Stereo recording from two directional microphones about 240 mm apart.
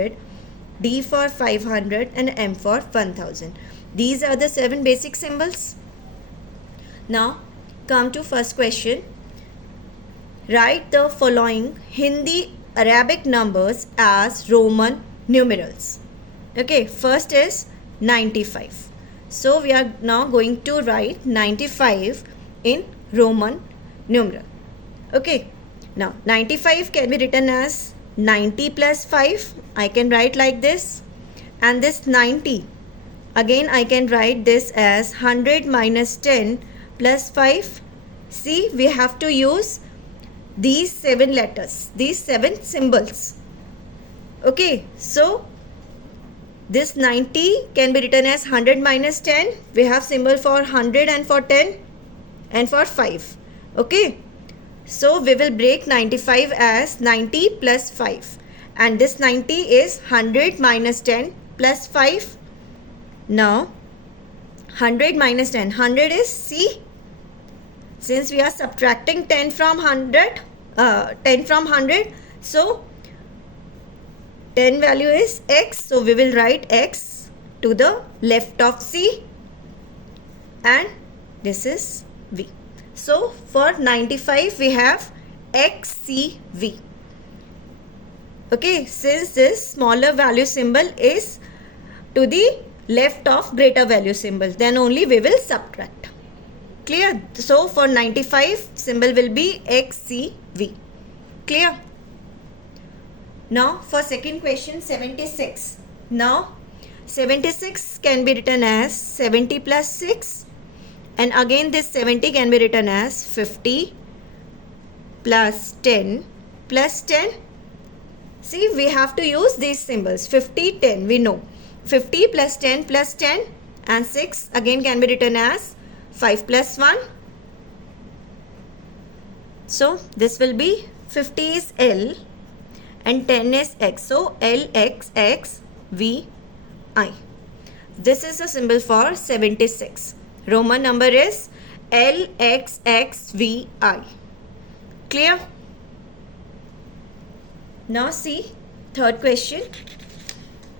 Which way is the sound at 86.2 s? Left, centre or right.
Left.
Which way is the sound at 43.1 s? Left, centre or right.
Left.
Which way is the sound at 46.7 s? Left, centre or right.
Left.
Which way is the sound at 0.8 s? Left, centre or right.
Left.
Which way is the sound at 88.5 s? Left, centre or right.
Left.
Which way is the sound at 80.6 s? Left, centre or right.
Left.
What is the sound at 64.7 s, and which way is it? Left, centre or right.
A woman's voice, left.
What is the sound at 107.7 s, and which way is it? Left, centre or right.
A woman's voice, left.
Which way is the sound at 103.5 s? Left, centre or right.
Left.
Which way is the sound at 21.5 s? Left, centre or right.
Left.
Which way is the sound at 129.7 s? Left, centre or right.
Left.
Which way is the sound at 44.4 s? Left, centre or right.
Left.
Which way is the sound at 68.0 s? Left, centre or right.
Left.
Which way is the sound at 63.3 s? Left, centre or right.
Left.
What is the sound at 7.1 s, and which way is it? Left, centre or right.
A woman's voice, left.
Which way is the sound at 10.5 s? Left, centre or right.
Left.